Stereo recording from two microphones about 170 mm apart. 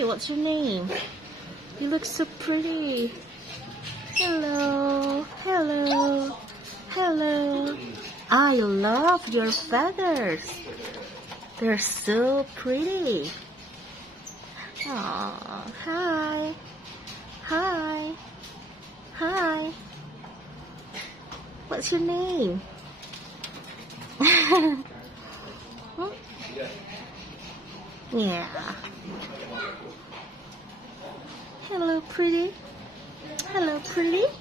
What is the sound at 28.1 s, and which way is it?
Speech, 10° right (ahead or behind).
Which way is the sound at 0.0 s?
25° right (ahead or behind).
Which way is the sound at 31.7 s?
20° right (ahead or behind).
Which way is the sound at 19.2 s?
10° right (ahead or behind).